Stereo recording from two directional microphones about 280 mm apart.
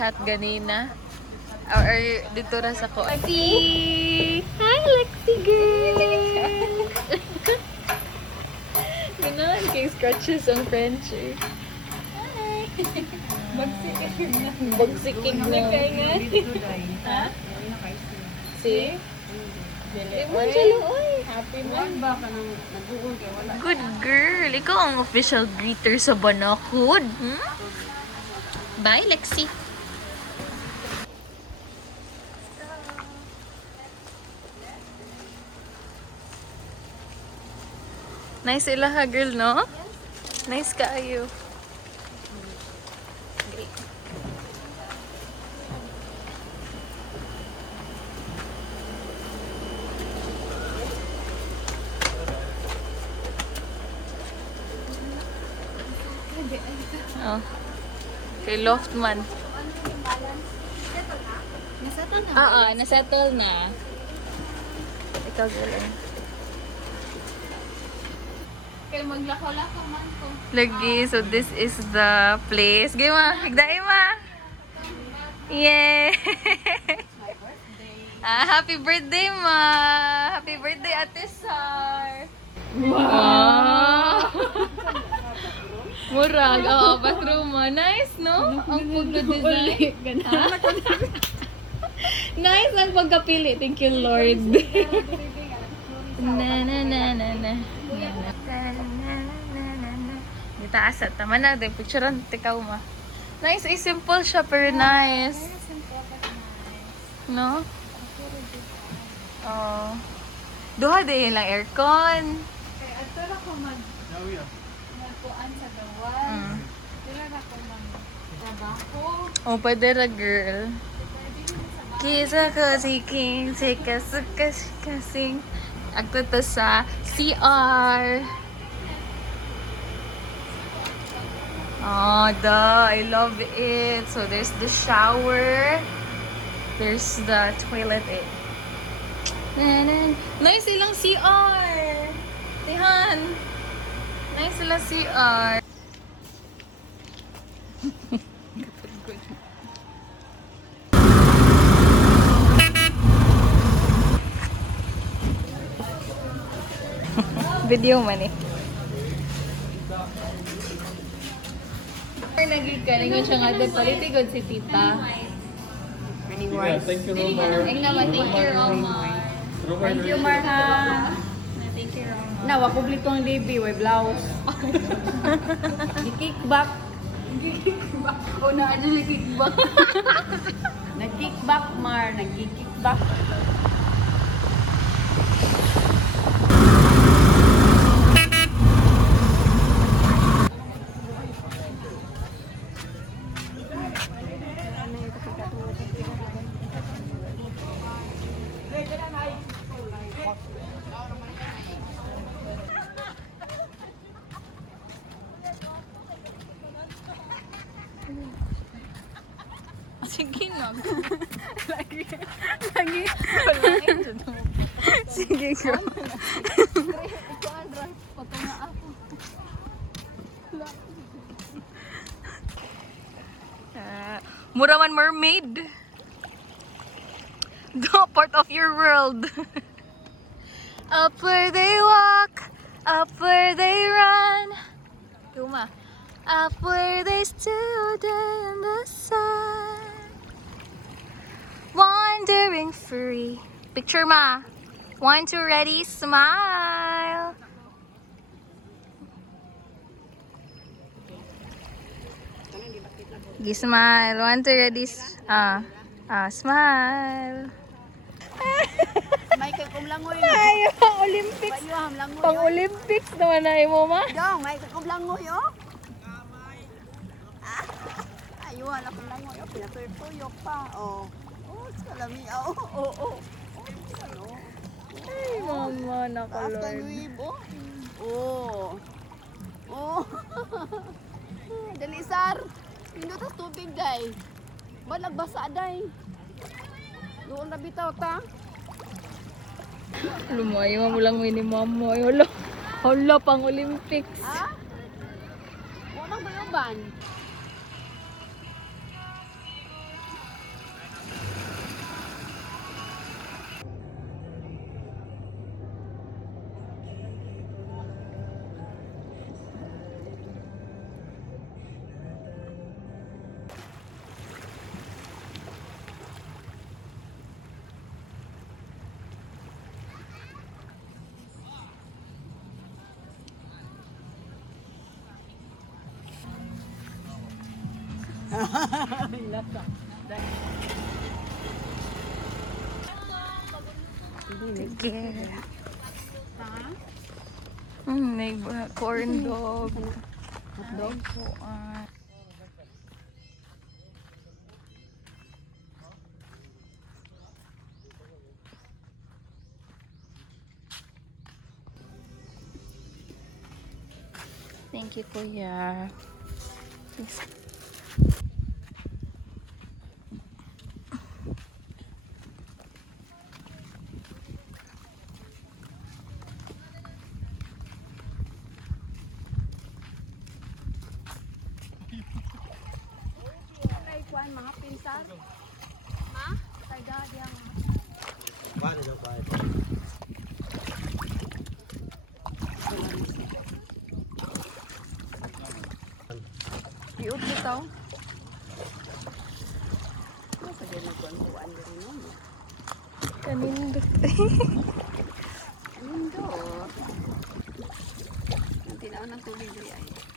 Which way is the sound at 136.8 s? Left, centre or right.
Centre.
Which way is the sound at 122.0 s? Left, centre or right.
Centre.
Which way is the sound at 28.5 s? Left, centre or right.
Centre.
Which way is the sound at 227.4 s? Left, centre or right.
Centre.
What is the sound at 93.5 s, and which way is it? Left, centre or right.
A woman's voice, centre.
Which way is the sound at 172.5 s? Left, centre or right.
Centre.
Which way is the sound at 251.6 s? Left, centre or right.
Right.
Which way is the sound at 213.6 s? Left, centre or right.
Right.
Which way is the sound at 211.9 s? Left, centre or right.
Centre.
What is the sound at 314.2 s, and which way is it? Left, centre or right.
Boat, centre.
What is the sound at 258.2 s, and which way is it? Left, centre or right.
Splash, centre.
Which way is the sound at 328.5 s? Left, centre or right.
Centre.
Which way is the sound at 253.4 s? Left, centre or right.
Centre.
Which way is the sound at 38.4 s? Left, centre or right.
Centre.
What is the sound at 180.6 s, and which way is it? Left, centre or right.
Speech, centre.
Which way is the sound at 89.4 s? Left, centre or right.
Centre.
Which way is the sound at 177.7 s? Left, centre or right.
Centre.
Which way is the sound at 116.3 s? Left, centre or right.
Centre.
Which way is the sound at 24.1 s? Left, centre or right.
Centre.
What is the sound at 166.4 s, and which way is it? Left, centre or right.
Speech, centre.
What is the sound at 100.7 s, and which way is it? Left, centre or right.
A woman's voice, centre.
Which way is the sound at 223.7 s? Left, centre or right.
Centre.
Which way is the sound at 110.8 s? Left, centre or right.
Centre.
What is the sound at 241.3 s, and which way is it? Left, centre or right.
Vehicle, right.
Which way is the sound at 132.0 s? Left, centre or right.
Centre.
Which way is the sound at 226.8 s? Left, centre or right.
Right.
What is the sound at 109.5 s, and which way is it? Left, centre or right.
A woman's voice, centre.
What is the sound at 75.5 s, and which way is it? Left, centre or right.
A woman's voice, centre.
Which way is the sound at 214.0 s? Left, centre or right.
Centre.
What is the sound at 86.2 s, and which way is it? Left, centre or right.
A woman's voice, centre.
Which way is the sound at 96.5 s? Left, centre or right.
Centre.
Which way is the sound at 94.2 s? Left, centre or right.
Centre.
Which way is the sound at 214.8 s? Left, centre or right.
Centre.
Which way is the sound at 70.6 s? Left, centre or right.
Centre.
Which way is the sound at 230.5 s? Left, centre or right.
Centre.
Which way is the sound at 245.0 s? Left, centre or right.
Centre.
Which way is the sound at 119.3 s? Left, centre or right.
Centre.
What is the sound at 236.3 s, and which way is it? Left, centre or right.
Female singing, centre.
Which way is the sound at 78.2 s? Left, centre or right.
Centre.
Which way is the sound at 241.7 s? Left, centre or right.
Centre.